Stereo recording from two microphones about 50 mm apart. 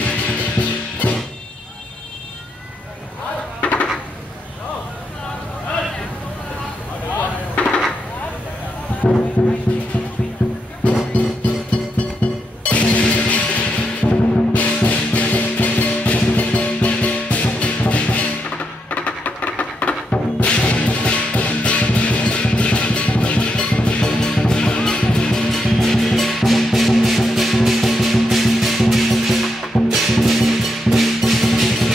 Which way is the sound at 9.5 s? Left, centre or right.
Left.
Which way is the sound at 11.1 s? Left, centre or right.
Left.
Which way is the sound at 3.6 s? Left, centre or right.
Left.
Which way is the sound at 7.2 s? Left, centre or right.
Left.